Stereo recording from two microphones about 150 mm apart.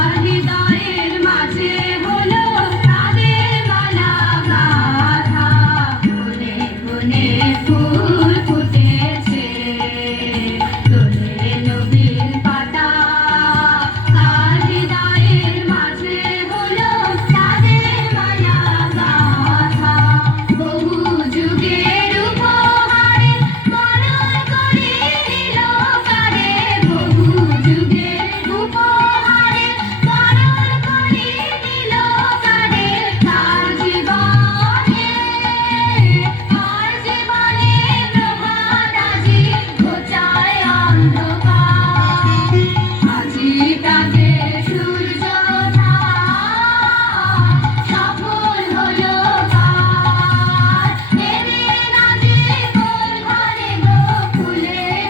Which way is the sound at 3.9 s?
15° left (ahead or behind).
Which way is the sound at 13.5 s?
15° left (ahead or behind).